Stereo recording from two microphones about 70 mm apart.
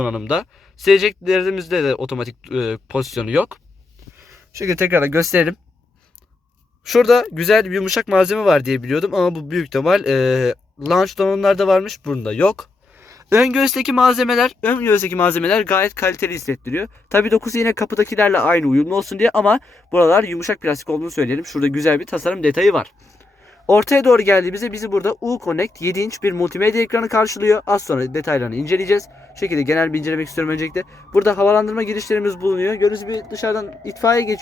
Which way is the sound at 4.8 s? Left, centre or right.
Right.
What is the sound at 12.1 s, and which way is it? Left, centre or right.
Speech, centre.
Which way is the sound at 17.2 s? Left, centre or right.
Left.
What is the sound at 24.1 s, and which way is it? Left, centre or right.
Speech, left.